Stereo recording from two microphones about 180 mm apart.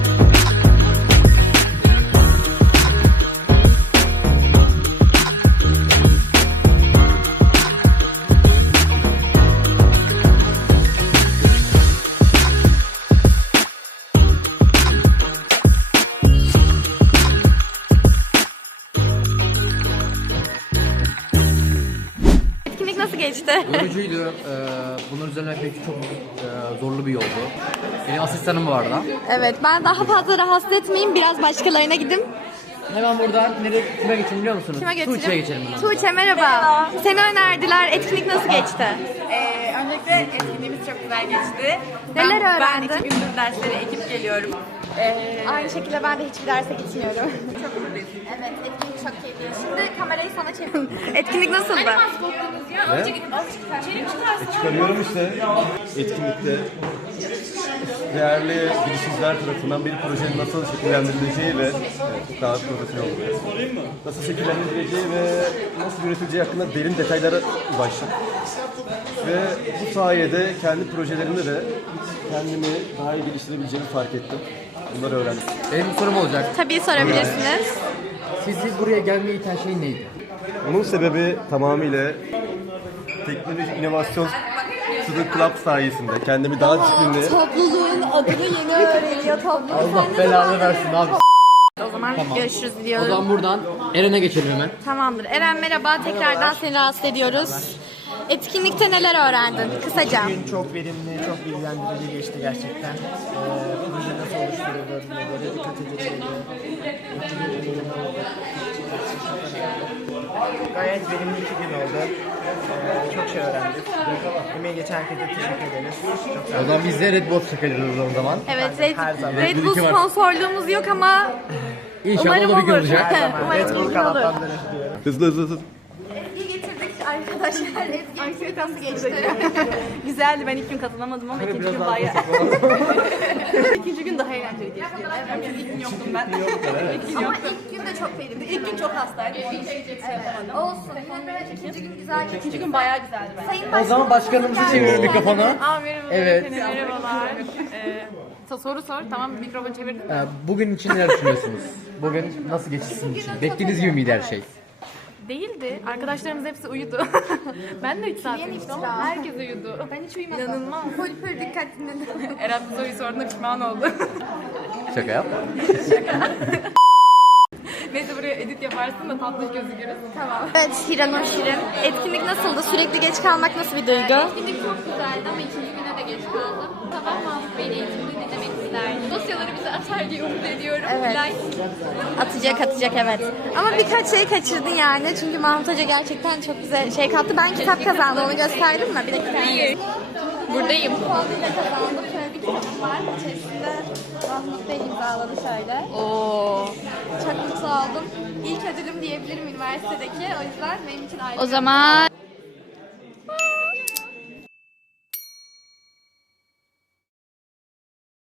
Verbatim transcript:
Nasıl geçti? Yorucuydu. Ee, bunun üzerine pek çok e, zorlu bir yoldu. Benim asistanım vardı. Evet, ben daha fazla rahatsız etmeyeyim, biraz başkalarına gideyim. Hemen buradan nereye kime geçelim biliyor musunuz? Kime geçelim? Tuğçe'ye geçelim. Tuğçe merhaba. merhaba. Seni önerdiler. Etkinlik nasıl geçti? Ee, öncelikle etkinliğimiz çok güzel geçti. Neler ben, öğrendin? Ben iki gündür derslere ekip geliyorum. Ee, Aynı şekilde ben de hiçbir derse gitmiyorum. Çok mutluyum. Evet, etkinlik çok keyifli. Şimdi kamerayı sana çeviriyorum. Etkinlik nasıldı? Hani maske oldunuz ya? Önce e, çıkarıyorum işte. Etkinlikte değerli girişimciler tarafından bir projenin nasıl şekillendirileceği ve çok daha profesyonel oluyor. Nasıl şekillendirileceği ve nasıl yönetileceği hakkında derin detaylara ulaştım. Ve bu sayede kendi projelerimde de kendimi daha iyi geliştirebileceğimi fark ettim. Bunları öğrendim. Benim bir sorum olacak. Tabii sorabilirsiniz. Sizi buraya gelmeye iten şey neydi? Bunun sebebi tamamıyla teknoloji inovasyon Student Club sayesinde kendimi daha disiplinli... Topluluğun adını yeni öğreniyor topluluğun. Allah belanı versin abi. O zaman tamam. Görüşürüz diliyorum. O zaman buradan Eren'e geçelim hemen. Tamamdır. Eren merhaba. Tekrardan seni rahatsız ediyoruz. Etkinlikte neler öğrendin? Kısaca. Bugün çok verimli, çok bilgilendirici geçti gerçekten. Ee, proje nasıl oluşturulur, nelere dikkat edilmeli, gayet verimli iki gün oldu. Ee, çok şey öğrendik. Emeği geçen herkese teşekkür ederiz. O zaman biz de Red Bull çekeriz o zaman. Evet, Red, Red Bull sponsorluğumuz yok ama İnşallah o da bir gün olacak. Red Bull kanatlarında hızlı hızlı hızlı. Arkadaşlar, etkinlik nasıl geçti? Güzeldi, ben ilk gün katılamadım ama ikinci gün daha iyi. İkinci gün daha eğlenceli geçti. Evet, çünkü ilk gün yoktum ben. İlk gün ama ilk gün de çok verimli. İlk gün çok hastaydım. Evet. Olsun, yine de ikinci gün güzel geçti. İkinci gün bayağı güzeldi bence. O zaman başkanımızı çeviriyor mikrofonu. Amirim, evet. Merhabalar. Soru sor, tamam mikrofonu çevirdim. Bugün için neler düşünüyorsunuz? Bugün nasıl geçti sizin için? Beklediğiniz gibi miydi her şey? Değildi. Arkadaşlarımız hepsi uyudu. Ben de üç saat uyumuştum ama herkes uyudu. Ben hiç uyumadım. İnanılmaz. Full full dikkat dinledim. Eren bu soruyu sorduğunda pişman oldu. Şaka yapma. Şaka. Neyse buraya edit yaparsın da tatlış gözükürüz. Tamam. Evet Hiranur Şirin. Etkinlik nasıldı? Sürekli geç kalmak nasıl bir duygu? Etkinlik çok güzeldi ama ikinci güne de geç kaldım. Sabah Mahmut Bey'in eğitimini dinlemek isterdim. Dosyaları bize atar diye umut ediyorum. Evet. Atacak atacak evet. Ama birkaç şey kaçırdın yani. Çünkü Mahmut Hoca gerçekten çok güzel şey kattı. Ben kitap kazandım. Onu gösterdim mi? Bir dakika. Buradayım. Puanıyla kazandım. Şöyle bir kitap var. İçerisinde Mahmut Bey imzaladı şöyle. Oo. Çok mutlu oldum. İlk ödülüm diyebilirim üniversitedeki. O yüzden benim için ayrı. O zaman...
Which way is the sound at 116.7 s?
90° right.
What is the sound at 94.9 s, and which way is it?
A woman's voice, 5° left (ahead or behind).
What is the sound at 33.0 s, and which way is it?
A man's voice, 55° left (ahead or behind).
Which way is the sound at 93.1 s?
30° right (ahead or behind).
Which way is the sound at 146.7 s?
5° left (ahead or behind).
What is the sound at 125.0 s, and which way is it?
A woman's voice, centre (ahead or behind).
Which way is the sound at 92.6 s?
10° left (ahead or behind).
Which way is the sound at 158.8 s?
15° left (ahead or behind).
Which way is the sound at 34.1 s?
10° left (ahead or behind).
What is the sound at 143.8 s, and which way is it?
Speech, 30° left (ahead or behind).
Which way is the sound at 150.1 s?
75° left (ahead or behind).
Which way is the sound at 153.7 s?
90° left.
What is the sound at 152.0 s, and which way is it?
A woman's voice, 5° right (ahead or behind).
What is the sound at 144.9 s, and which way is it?
Speech, 45° left (ahead or behind).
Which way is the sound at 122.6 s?
10° right (ahead or behind).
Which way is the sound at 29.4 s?
25° left (ahead or behind).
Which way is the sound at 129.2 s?
Centre (ahead or behind).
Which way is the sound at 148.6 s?
10° left (ahead or behind).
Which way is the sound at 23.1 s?
5° left (ahead or behind).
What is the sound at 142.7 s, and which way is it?
A woman's voice, 5° right (ahead or behind).